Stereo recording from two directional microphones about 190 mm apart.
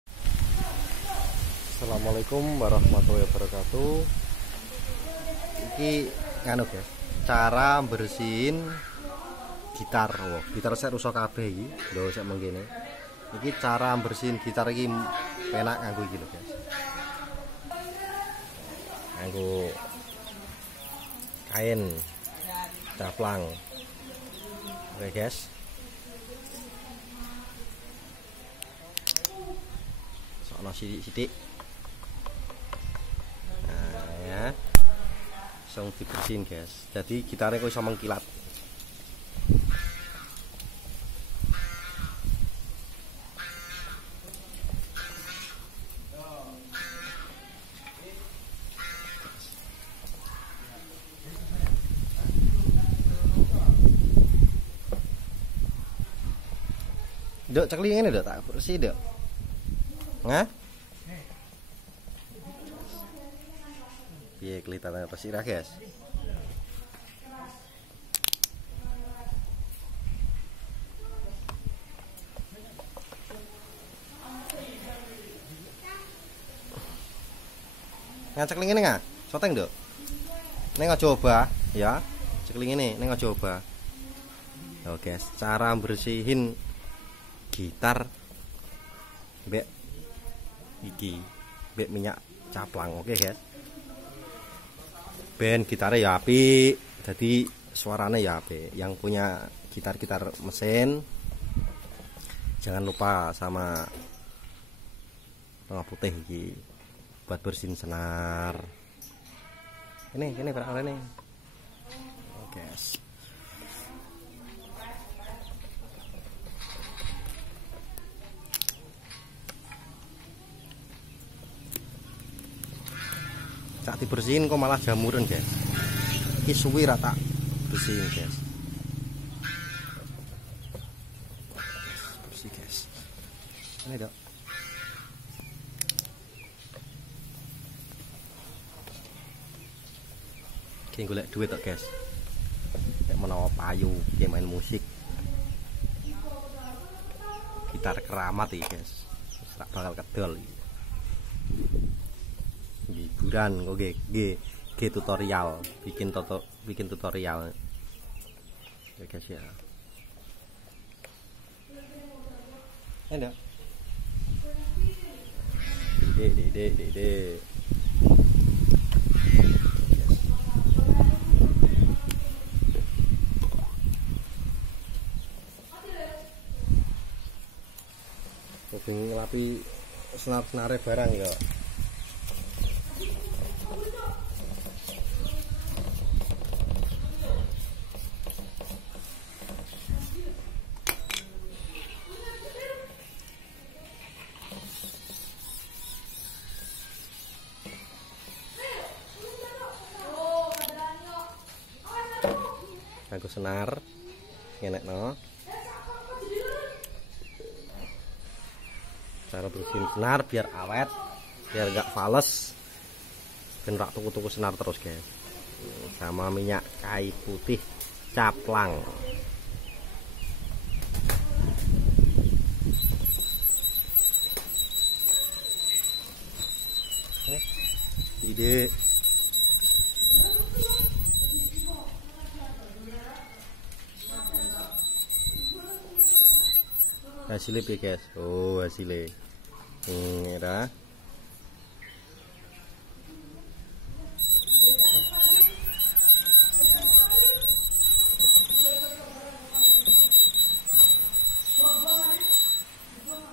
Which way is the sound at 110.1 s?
10° left (ahead or behind).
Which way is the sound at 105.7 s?
10° left (ahead or behind).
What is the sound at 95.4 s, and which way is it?
Speech, 5° right (ahead or behind).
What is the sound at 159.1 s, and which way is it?
Speech, 10° left (ahead or behind).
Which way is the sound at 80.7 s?
Centre (ahead or behind).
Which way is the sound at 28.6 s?
5° right (ahead or behind).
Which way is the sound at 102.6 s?
10° left (ahead or behind).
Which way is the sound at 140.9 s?
Centre (ahead or behind).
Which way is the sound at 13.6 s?
Centre (ahead or behind).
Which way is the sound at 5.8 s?
Centre (ahead or behind).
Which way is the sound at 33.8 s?
Centre (ahead or behind).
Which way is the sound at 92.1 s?
15° left (ahead or behind).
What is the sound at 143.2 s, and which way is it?
Speech, 10° left (ahead or behind).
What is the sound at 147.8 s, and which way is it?
Speech, centre (ahead or behind).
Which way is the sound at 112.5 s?
10° left (ahead or behind).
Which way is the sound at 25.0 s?
Centre (ahead or behind).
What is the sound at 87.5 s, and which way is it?
Speech, centre (ahead or behind).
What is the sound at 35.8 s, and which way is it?
Speech, 5° left (ahead or behind).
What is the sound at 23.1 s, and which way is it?
Speech, centre (ahead or behind).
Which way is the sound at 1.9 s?
5° left (ahead or behind).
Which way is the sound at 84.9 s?
10° left (ahead or behind).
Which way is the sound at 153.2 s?
10° right (ahead or behind).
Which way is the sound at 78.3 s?
Centre (ahead or behind).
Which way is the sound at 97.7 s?
10° left (ahead or behind).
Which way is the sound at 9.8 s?
5° right (ahead or behind).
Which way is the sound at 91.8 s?
15° left (ahead or behind).